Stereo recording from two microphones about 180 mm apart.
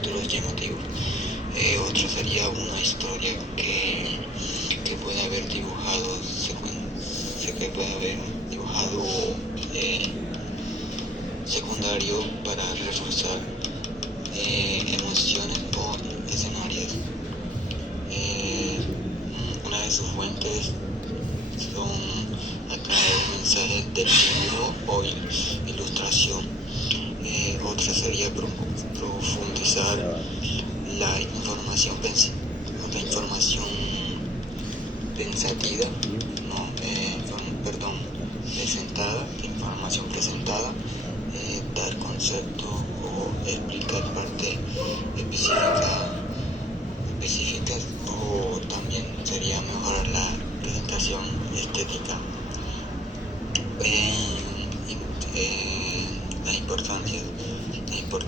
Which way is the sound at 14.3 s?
40° left (ahead or behind).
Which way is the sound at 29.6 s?
40° left (ahead or behind).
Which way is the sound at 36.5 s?
40° left (ahead or behind).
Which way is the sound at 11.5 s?
40° left (ahead or behind).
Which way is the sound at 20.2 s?
40° left (ahead or behind).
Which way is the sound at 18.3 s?
40° left (ahead or behind).